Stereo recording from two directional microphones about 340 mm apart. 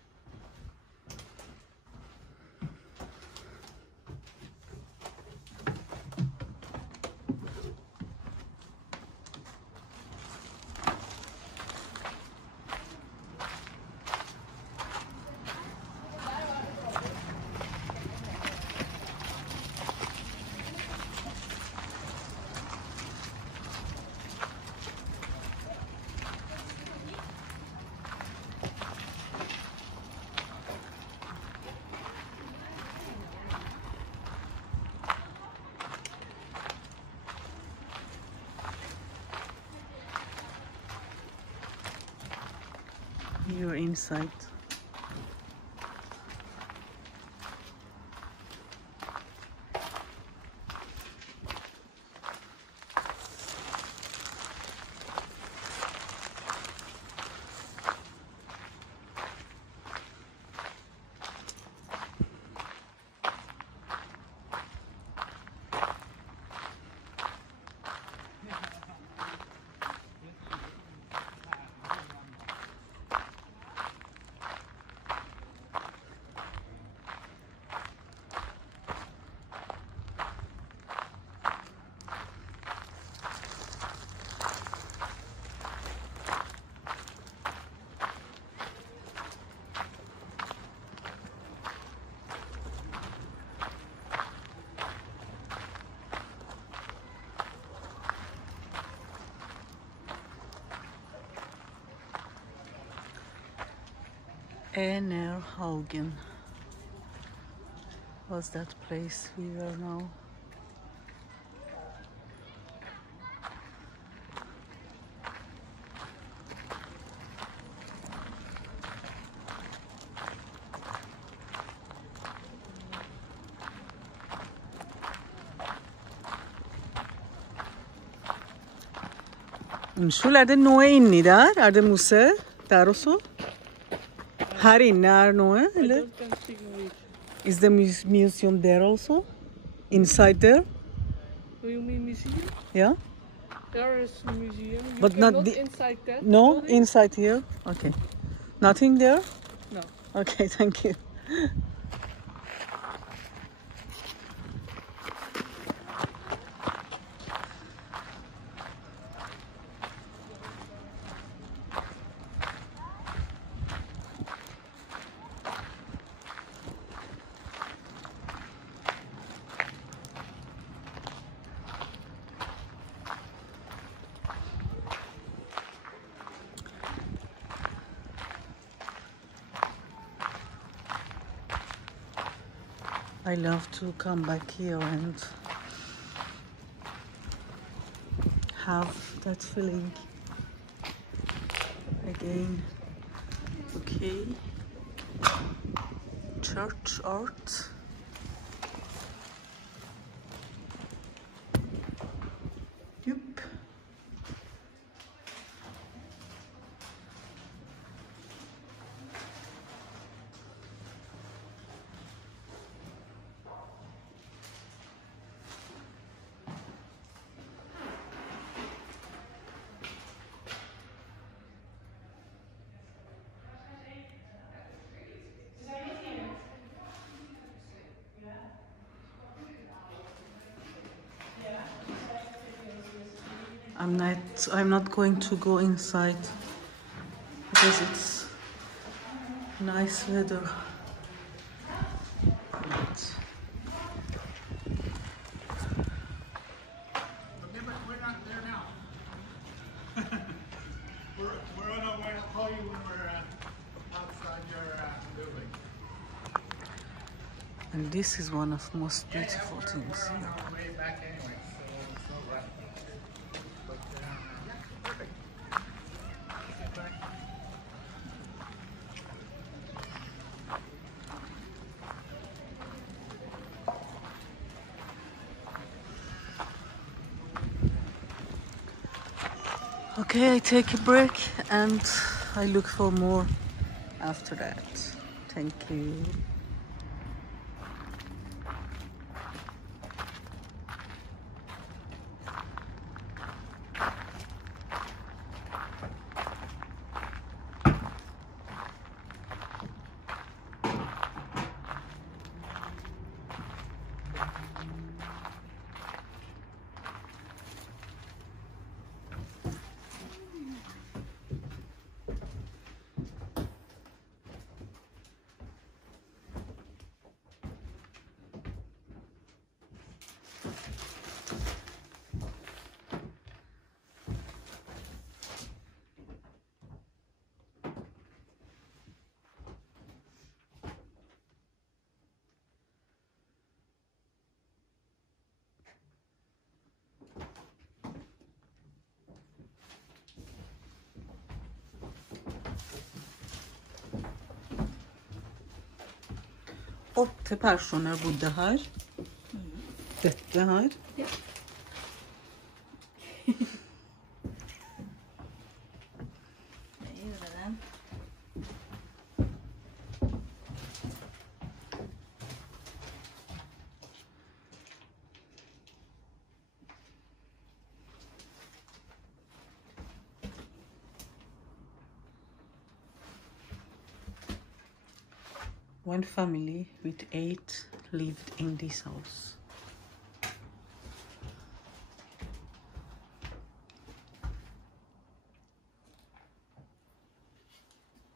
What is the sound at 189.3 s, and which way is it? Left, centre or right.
Speech, right.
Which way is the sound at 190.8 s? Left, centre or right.
Centre.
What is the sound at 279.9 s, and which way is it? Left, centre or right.
Speech, centre.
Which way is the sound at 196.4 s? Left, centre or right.
Centre.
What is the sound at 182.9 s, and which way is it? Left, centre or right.
Speech, centre.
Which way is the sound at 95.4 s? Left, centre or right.
Centre.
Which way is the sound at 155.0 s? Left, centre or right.
Centre.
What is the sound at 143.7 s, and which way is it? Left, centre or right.
Speech, right.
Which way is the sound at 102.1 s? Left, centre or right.
Centre.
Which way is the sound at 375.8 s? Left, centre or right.
Centre.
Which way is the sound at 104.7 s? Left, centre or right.
Centre.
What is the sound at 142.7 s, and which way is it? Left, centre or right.
Speech, right.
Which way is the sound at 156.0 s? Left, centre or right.
Centre.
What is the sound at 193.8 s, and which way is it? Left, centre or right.
Speech, centre.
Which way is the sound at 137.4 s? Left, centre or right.
Centre.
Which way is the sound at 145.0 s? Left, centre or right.
Centre.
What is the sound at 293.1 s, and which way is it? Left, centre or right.
Walk, centre.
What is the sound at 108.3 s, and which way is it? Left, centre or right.
Speech, centre.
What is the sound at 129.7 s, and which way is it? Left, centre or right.
Speech, centre.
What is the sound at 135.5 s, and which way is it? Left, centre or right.
Speech, right.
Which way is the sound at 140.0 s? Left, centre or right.
Right.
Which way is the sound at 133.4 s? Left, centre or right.
Centre.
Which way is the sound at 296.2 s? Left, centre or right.
Centre.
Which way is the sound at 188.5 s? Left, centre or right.
Centre.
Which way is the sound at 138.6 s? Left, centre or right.
Right.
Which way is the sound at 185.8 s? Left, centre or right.
Centre.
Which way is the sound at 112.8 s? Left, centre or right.
Right.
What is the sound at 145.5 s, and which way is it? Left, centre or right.
A woman's voice, right.